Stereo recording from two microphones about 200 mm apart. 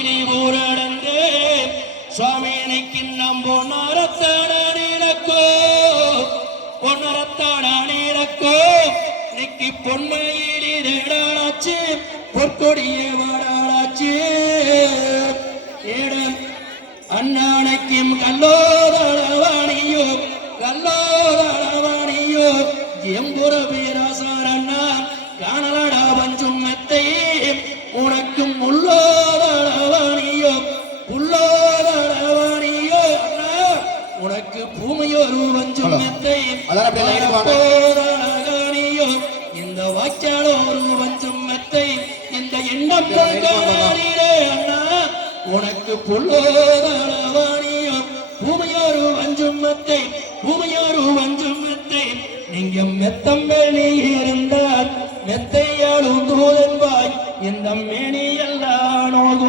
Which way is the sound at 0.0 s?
35° right (ahead or behind).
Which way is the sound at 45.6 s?
35° right (ahead or behind).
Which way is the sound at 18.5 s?
35° right (ahead or behind).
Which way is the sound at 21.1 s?
65° left (ahead or behind).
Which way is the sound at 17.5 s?
35° right (ahead or behind).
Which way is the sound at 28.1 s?
60° left (ahead or behind).